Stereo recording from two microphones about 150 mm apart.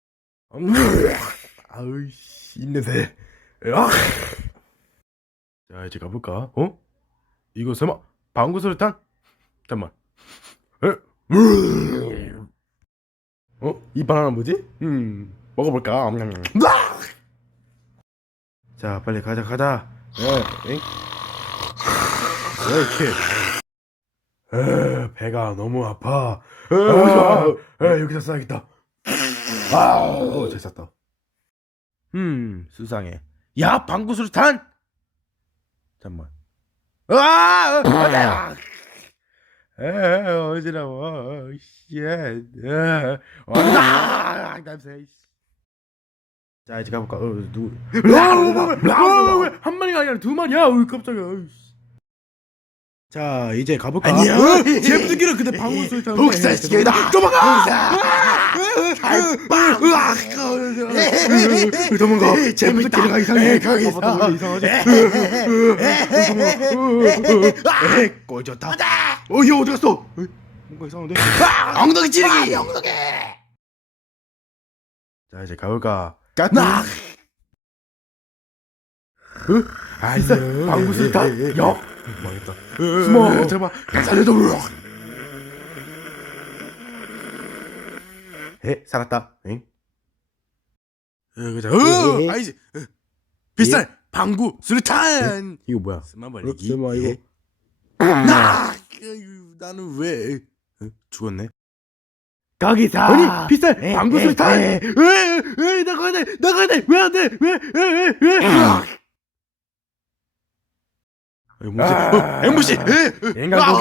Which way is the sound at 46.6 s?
15° left (ahead or behind).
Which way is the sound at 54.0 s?
20° left (ahead or behind).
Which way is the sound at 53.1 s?
10° left (ahead or behind).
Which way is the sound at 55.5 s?
20° left (ahead or behind).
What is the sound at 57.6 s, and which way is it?
Speech, 20° left (ahead or behind).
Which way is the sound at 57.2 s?
Centre (ahead or behind).